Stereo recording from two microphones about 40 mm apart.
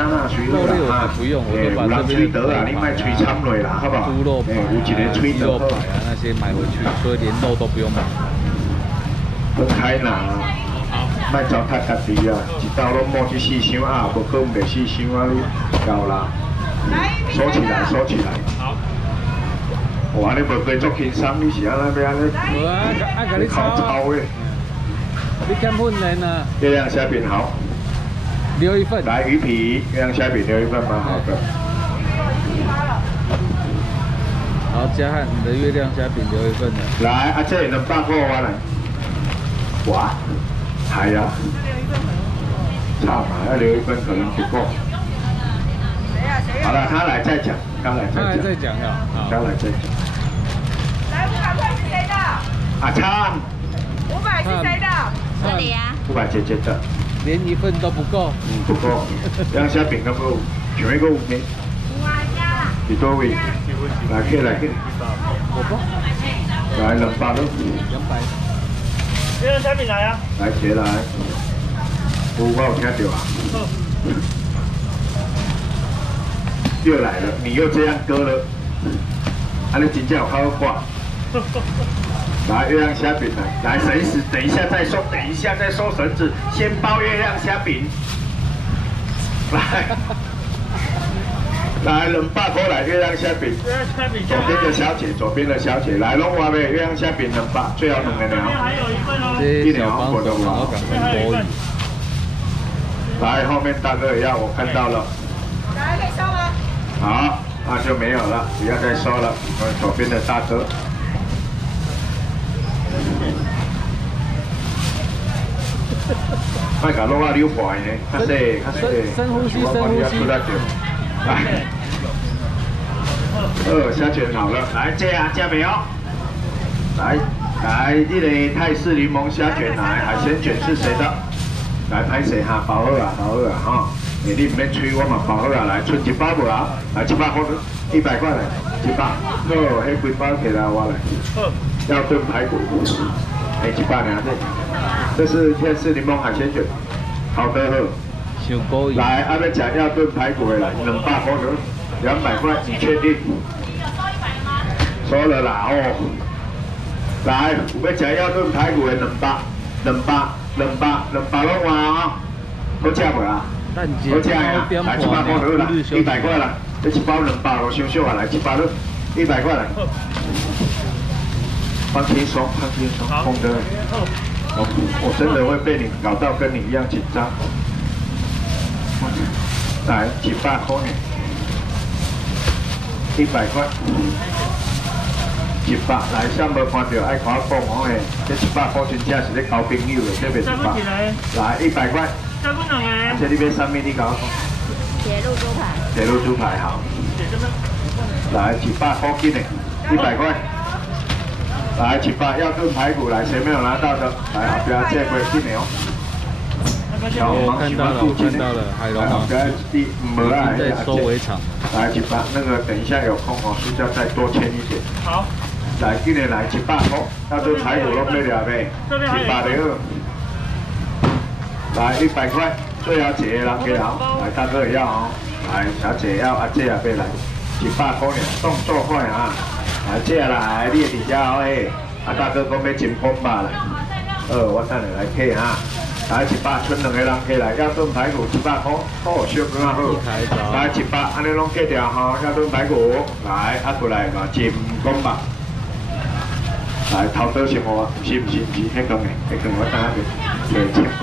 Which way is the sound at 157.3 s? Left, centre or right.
Centre.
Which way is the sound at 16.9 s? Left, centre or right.
Centre.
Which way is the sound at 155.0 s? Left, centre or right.
Centre.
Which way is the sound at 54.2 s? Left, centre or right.
Left.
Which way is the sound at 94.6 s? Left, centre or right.
Centre.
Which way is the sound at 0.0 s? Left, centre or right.
Left.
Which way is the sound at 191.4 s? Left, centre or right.
Centre.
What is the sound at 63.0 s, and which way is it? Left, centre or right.
Speech, centre.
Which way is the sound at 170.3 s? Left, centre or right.
Left.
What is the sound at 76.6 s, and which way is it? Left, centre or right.
Speech, centre.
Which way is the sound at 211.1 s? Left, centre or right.
Left.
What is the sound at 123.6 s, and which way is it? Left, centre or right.
Speech, centre.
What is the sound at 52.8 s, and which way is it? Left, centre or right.
Speech, centre.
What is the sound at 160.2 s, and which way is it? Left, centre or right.
Speech, left.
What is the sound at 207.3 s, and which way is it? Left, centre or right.
Speech, centre.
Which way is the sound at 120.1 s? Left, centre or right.
Left.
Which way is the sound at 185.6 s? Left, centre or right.
Centre.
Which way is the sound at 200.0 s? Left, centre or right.
Centre.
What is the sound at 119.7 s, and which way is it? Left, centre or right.
Speech, left.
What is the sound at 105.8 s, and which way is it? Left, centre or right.
Vehicle, centre.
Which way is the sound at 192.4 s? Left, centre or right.
Left.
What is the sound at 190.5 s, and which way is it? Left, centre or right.
Speech, left.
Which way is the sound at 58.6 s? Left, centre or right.
Left.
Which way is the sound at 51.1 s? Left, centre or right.
Centre.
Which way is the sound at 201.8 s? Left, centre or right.
Centre.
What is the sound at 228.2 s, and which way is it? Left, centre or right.
Speech, centre.